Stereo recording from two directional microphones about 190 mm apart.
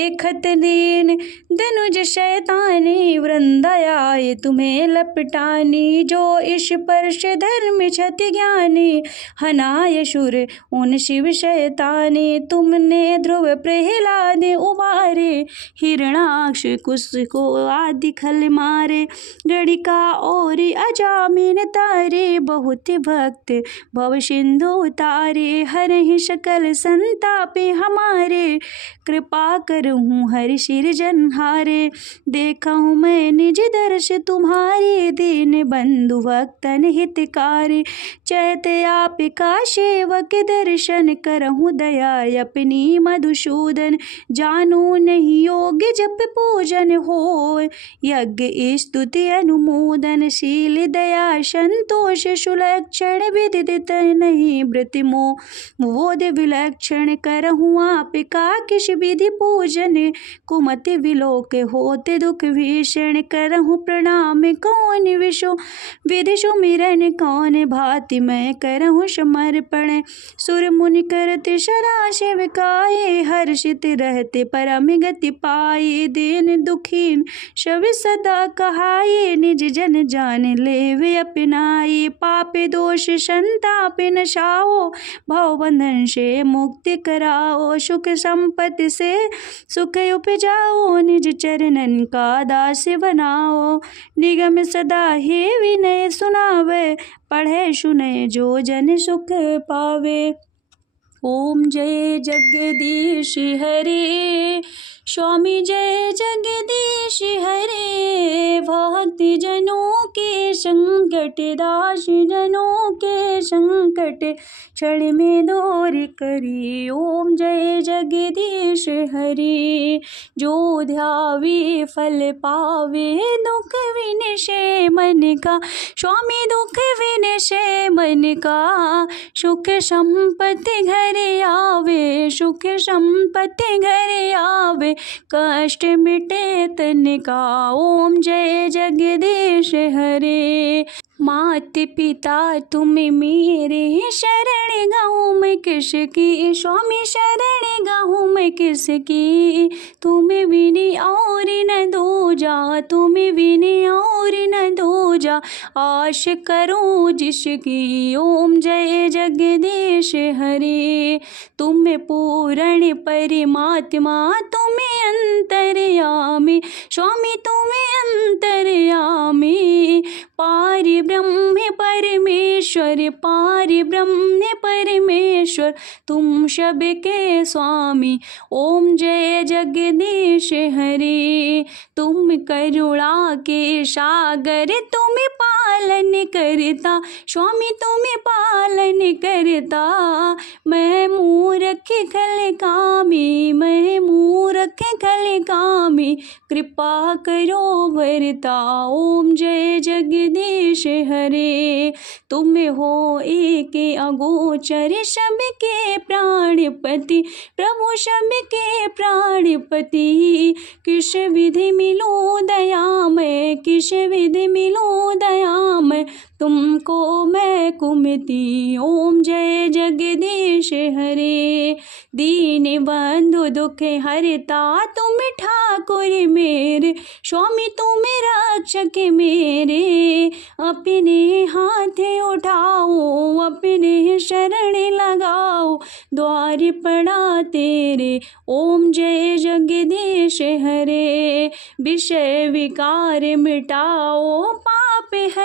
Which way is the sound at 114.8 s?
15° right (ahead or behind).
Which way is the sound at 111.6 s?
20° right (ahead or behind).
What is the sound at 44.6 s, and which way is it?
Speech, 50° right (ahead or behind).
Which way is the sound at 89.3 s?
45° right (ahead or behind).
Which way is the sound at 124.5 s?
60° right (ahead or behind).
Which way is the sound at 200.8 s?
45° right (ahead or behind).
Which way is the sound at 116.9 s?
5° right (ahead or behind).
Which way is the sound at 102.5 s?
15° right (ahead or behind).